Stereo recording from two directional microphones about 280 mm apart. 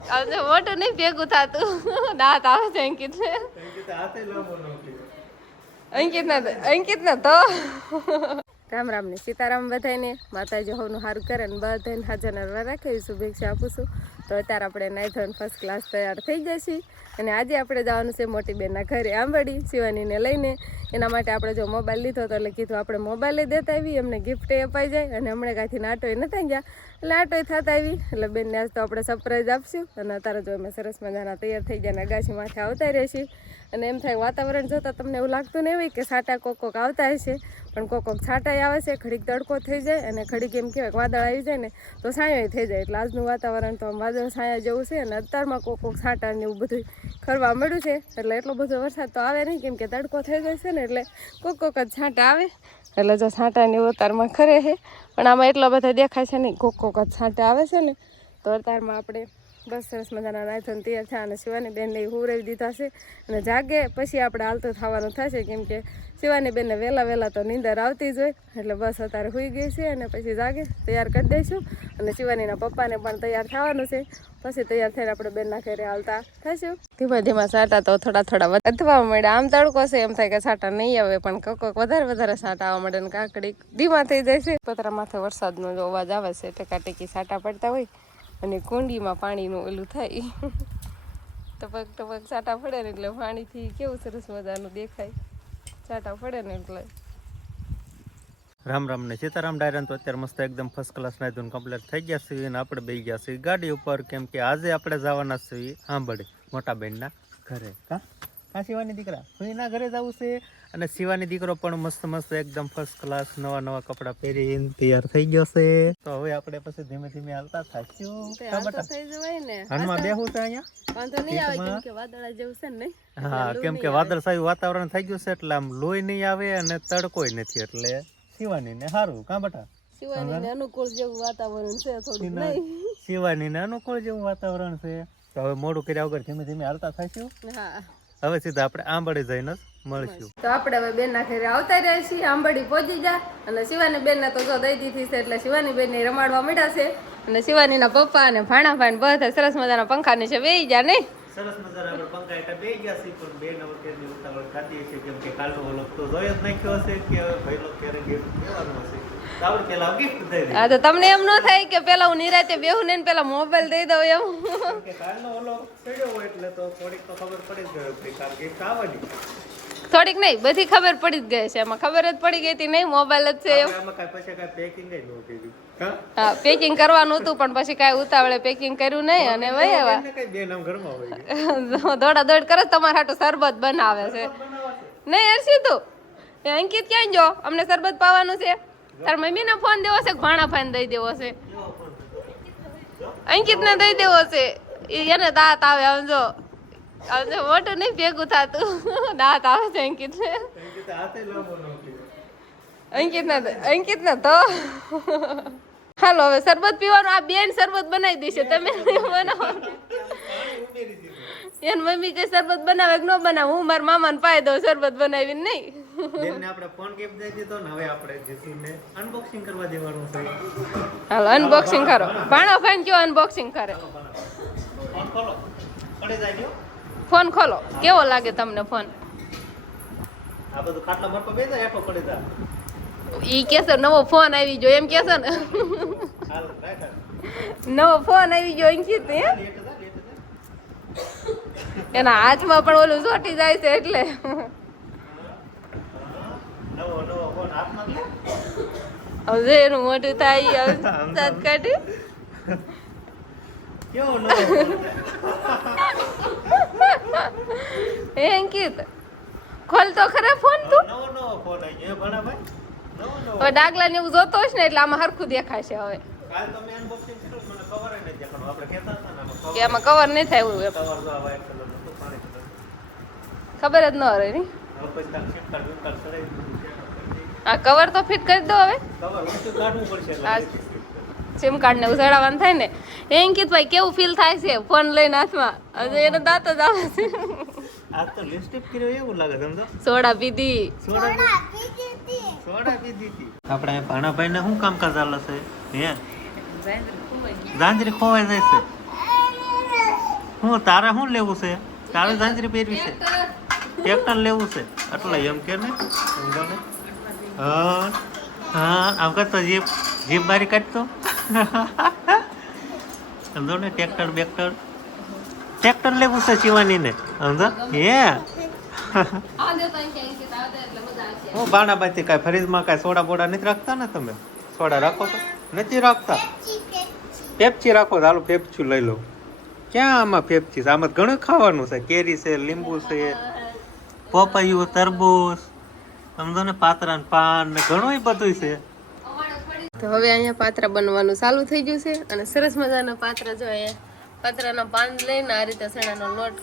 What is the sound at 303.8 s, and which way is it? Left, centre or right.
Speech, centre.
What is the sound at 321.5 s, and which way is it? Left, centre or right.
Speech, centre.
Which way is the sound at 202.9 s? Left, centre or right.
Centre.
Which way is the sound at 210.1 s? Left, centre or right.
Centre.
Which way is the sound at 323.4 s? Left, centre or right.
Centre.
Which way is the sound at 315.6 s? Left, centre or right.
Centre.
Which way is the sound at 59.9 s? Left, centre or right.
Centre.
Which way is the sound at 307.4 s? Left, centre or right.
Centre.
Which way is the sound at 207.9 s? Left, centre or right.
Centre.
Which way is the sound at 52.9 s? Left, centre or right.
Centre.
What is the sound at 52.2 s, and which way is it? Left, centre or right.
Speech, left.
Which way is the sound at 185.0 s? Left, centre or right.
Centre.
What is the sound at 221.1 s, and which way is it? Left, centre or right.
A woman's voice, centre.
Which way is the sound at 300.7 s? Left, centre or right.
Centre.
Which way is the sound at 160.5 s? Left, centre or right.
Centre.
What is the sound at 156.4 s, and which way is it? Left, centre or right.
A woman's voice, centre.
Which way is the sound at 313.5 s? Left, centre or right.
Centre.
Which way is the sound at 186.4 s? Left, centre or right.
Centre.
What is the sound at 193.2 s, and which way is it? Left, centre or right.
A woman's voice, centre.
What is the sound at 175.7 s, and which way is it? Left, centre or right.
A woman's voice, centre.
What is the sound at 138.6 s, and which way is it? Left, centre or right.
A woman's voice, centre.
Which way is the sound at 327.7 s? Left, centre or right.
Centre.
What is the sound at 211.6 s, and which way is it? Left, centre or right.
A woman's voice, centre.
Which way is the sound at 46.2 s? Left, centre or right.
Centre.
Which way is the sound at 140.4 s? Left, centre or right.
Centre.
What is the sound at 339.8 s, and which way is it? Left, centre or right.
Speech, centre.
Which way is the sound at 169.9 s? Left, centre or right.
Centre.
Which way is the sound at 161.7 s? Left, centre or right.
Centre.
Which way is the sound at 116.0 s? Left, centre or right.
Centre.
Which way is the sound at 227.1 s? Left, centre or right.
Centre.